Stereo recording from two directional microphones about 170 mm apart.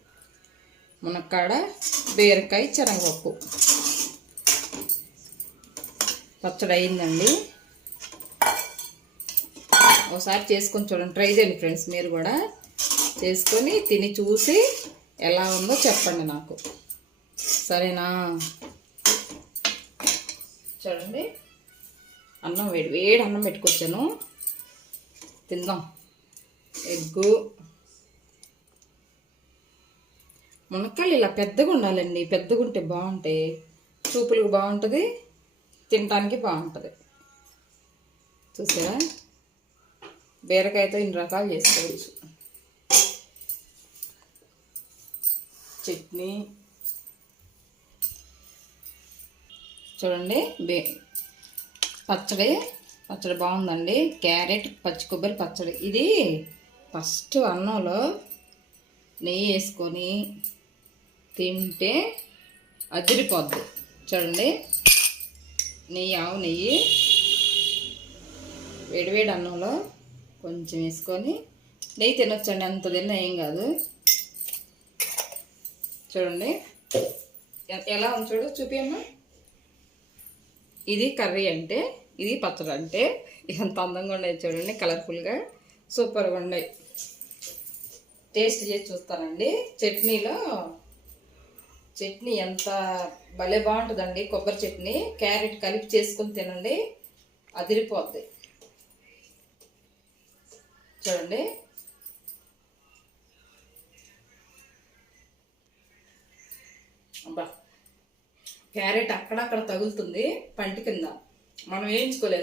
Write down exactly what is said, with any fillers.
మునక్కాడ, బీరకాయ, శనగపప్పు పచ్చడి అయిందండి. ఒకసారి చేసుకొని చూడండి, ట్రై చేయండి ఫ్రెండ్స్. మీరు కూడా చేసుకొని తిని చూసి ఎలా ఉందో చెప్పండి నాకు, సరేనా? చూడండి, అన్నం వేడి వేడి అన్నం పెట్టుకొచ్చాను, తిందాం. ఎగ్గు, మునక్కాయలు ఇలా పెద్దగా ఉండాలండి, పెద్దగా ఉంటే బాగుంటాయి, చూపులకు బాగుంటుంది, తినడానికి బాగుంటుంది. చూసారా, బీరకాయతో ఇన్ని రకాలు చేసుకోవచ్చు. చట్నీ చూడండి, బే పచ్చడి పచ్చడి బాగుందండి. క్యారెట్, పచ్చి కొబ్బరి పచ్చడి. ఇది ఫస్ట్ అన్నంలో నెయ్యి వేసుకొని తింటే అదిరిపోద్ది. చూడండి, నెయ్యి, ఆవు నెయ్యి వేడివేడి అన్నంలో కొంచెం వేసుకొని నెయ్యి తినొచ్చండి, అంత తిన్నా ఏం కాదు. చూడండి ఎలా ఉంది, చూడు చూపియమ్మా. ఇది కర్రీ అంటే, ఇది పచ్చడి అంటే ఎంత అందంగా ఉండేది చూడండి, కలర్ఫుల్గా సూపర్గా ఉన్నాయి. టేస్ట్ చేసి చూస్తానండి. చట్నీలో చట్నీ ఎంత భలే బాగుంటుందండి, కొబ్బరి చట్నీ. క్యారెట్ కలిపి చేసుకొని తినండి, అదిరిపోద్ది. చూడండి, అబ్బా క్యారెట్ అక్కడక్కడ తగులుతుంది పంటి కింద, మనం వేయించుకోలేదు.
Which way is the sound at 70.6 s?
15° right (ahead or behind).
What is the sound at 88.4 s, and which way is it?
Speech, centre (ahead or behind).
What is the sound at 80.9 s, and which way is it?
Speech, 5° left (ahead or behind).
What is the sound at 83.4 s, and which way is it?
Speech, 10° left (ahead or behind).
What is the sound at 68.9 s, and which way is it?
A woman's voice, 25° right (ahead or behind).